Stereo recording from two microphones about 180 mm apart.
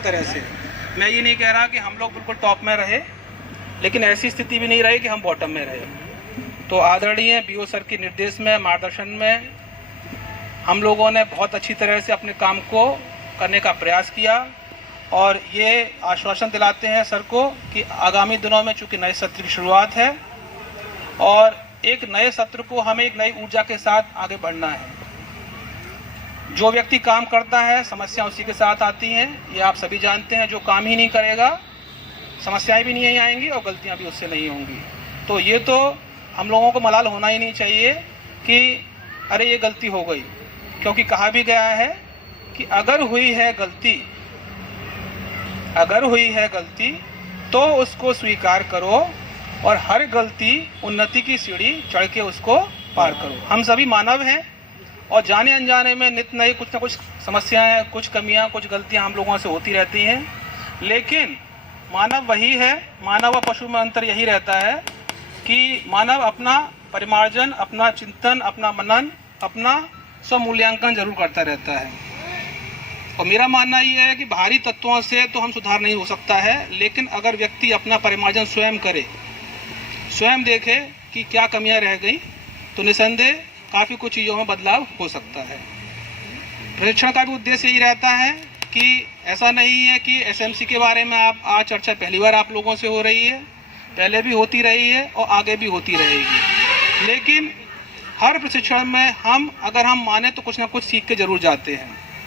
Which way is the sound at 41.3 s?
45° right (ahead or behind).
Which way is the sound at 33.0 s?
45° right (ahead or behind).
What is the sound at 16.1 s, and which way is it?
Speech, 25° right (ahead or behind).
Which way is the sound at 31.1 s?
25° right (ahead or behind).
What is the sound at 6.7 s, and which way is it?
A man's voice, 55° right (ahead or behind).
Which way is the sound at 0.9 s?
90° right.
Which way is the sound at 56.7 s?
25° right (ahead or behind).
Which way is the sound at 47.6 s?
45° right (ahead or behind).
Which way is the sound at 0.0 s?
70° right (ahead or behind).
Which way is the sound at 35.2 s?
45° right (ahead or behind).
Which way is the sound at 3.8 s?
45° right (ahead or behind).